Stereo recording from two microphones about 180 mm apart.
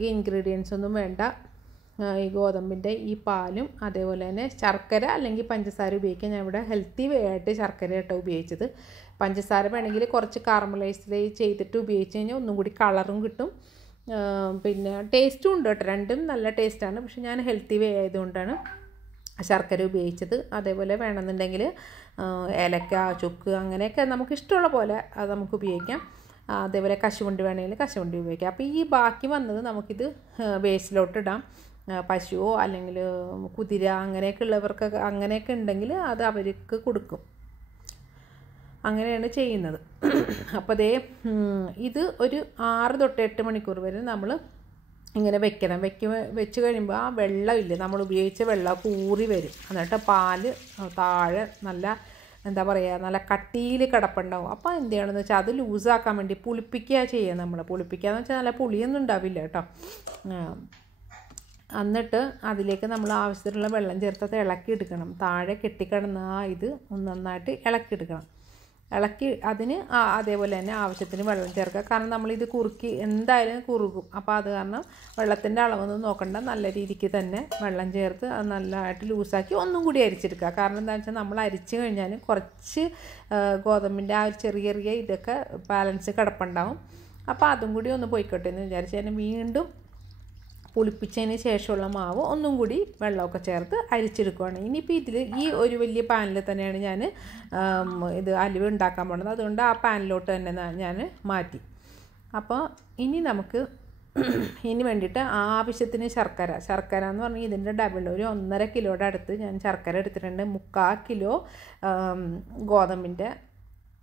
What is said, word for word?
Ingredients ഒന്നും വേണ്ട. ഈ ഗോതമ്പിൻ്റെ ഈ പാലും അതേപോലെ തന്നെ ശർക്കര അല്ലെങ്കിൽ പഞ്ചസാര ഉപയോഗിക്കാൻ ഞാൻ ഇവിടെ ഹെൽത്തി വേ ആയിട്ട് ശർക്കര കേട്ടോ ഉപയോഗിച്ചത്. പഞ്ചസാര വേണമെങ്കിൽ കുറച്ച് കാർമലൈസ് ചെയ്തിട്ട് ഉപയോഗിച്ച് കഴിഞ്ഞാൽ ഒന്നും കൂടി കളറും കിട്ടും, പിന്നെ ടേസ്റ്റും ഉണ്ട് കേട്ടോ. രണ്ടും നല്ല ടേസ്റ്റാണ്. പക്ഷെ ഞാൻ ഹെൽത്തി വേ ആയതുകൊണ്ടാണ് ശർക്കര ഉപയോഗിച്ചത്. അതേപോലെ വേണമെന്നുണ്ടെങ്കിൽ ഏലക്ക, ചുക്ക് അങ്ങനെയൊക്കെ നമുക്ക് ഇഷ്ടമുള്ള പോലെ അത് നമുക്ക് ഉപയോഗിക്കാം. അതേപോലെ കശുവണ്ടി വേണമെങ്കിൽ കശുവണ്ടി ഉപയോഗിക്കാം. അപ്പോൾ ഈ ബാക്കി വന്നത് നമുക്കിത് വേസ്റ്റിലോട്ട് ഇടാം. പശുവോ അല്ലെങ്കിൽ കുതിര അങ്ങനെയൊക്കെ ഉള്ളവർക്ക് അങ്ങനെയൊക്കെ ഉണ്ടെങ്കിൽ അത് അവർക്ക് കൊടുക്കും. അങ്ങനെയാണ് ചെയ്യുന്നത്. അപ്പോൾ അതേ ഇത് ഒരു ആറ് തൊട്ട് എട്ട് മണിക്കൂർ വരെ നമ്മൾ ഇങ്ങനെ വെക്കണം. വെക്ക വെച്ച് കഴിയുമ്പോൾ ആ വെള്ളമില്ലേ, നമ്മൾ ഉപയോഗിച്ച വെള്ളം കൂറി വരും. എന്നിട്ട് പാല് താഴെ നല്ല എന്താ പറയുക നല്ല കട്ടിയിൽ കിടപ്പുണ്ടാവും. അപ്പോൾ എന്ത് ചെയ്യണമെന്ന് വെച്ചാൽ അത് ലൂസാക്കാൻ വേണ്ടി പുളിപ്പിക്കുക ചെയ്യുക. നമ്മൾ പുളിപ്പിക്കുക എന്ന് വെച്ചാൽ നല്ല പുളിയൊന്നും ഉണ്ടാവില്ല കേട്ടോ. എന്നിട്ട് അതിലേക്ക് നമ്മൾ ആവശ്യത്തിനുള്ള വെള്ളം ചേർത്തത് ഇളക്കിയെടുക്കണം. താഴെ കെട്ടിക്കിടന്ന ആ ഇത് ഒന്ന് നന്നായിട്ട് ഇളക്കിയെടുക്കണം. ഇളക്കി അതിന് അതേപോലെ തന്നെ ആവശ്യത്തിന് വെള്ളം ചേർക്കുക. കാരണം നമ്മളിത് കുറുക്കി എന്തായാലും കുറുകും. അപ്പോൾ അത് കാരണം വെള്ളത്തിൻ്റെ അളവൊന്നും നോക്കണ്ട, നല്ല രീതിക്ക് തന്നെ വെള്ളം ചേർത്ത് അത് നല്ലതായിട്ട് ലൂസാക്കി ഒന്നും കൂടി അരിച്ചെടുക്കുക. കാരണം എന്താണെന്ന് വെച്ചാൽ നമ്മൾ അരിച്ച് കഴിഞ്ഞാൽ കുറച്ച് ഗോതമ്പിൻ്റെ ആ ഒരു ചെറിയ ചെറിയ ഇതൊക്കെ ബാലൻസ് കിടപ്പുണ്ടാവും. അപ്പോൾ അതും കൂടി ഒന്ന് പോയിക്കോട്ടെ എന്ന് വിചാരിച്ച് ഞാൻ വീണ്ടും പുളിപ്പിച്ചതിന് ശേഷമുള്ള മാവ് ഒന്നും കൂടി വെള്ളമൊക്കെ ചേർത്ത് അരിച്ചെടുക്കുകയാണ്. ഇനിയിപ്പോൾ ഇതിൽ ഈ ഒരു വലിയ പാനിൽ തന്നെയാണ് ഞാൻ ഇത് അലുവ ഉണ്ടാക്കാൻ പോകുന്നത്. അതുകൊണ്ട് ആ പാനിലോട്ട് തന്നെ ഞാൻ മാറ്റി. അപ്പോൾ ഇനി നമുക്ക് ഇനി വേണ്ടിയിട്ട് ആവശ്യത്തിന് ശർക്കര ശർക്കര എന്ന് പറഞ്ഞാൽ ഇതിൻ്റെ ഡബിൾ ഒരു ഒന്നര കിലോയുടെ അടുത്ത് ഞാൻ ശർക്കര എടുത്തിട്ടുണ്ട്. മുക്കാൽ കിലോ ഗോതമ്പിൻ്റെ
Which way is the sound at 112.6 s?
5° right (ahead or behind).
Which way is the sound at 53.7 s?
15° left (ahead or behind).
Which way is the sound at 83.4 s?
Centre (ahead or behind).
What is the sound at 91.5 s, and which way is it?
A woman's voice, centre (ahead or behind).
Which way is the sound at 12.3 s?
Centre (ahead or behind).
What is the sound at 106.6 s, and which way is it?
A woman's voice, 10° left (ahead or behind).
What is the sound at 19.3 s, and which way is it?
Speech, 15° left (ahead or behind).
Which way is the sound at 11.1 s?
Centre (ahead or behind).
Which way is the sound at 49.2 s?
Centre (ahead or behind).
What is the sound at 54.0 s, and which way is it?
Speech, centre (ahead or behind).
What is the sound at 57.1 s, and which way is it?
A woman's voice, 5° left (ahead or behind).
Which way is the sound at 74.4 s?
10° left (ahead or behind).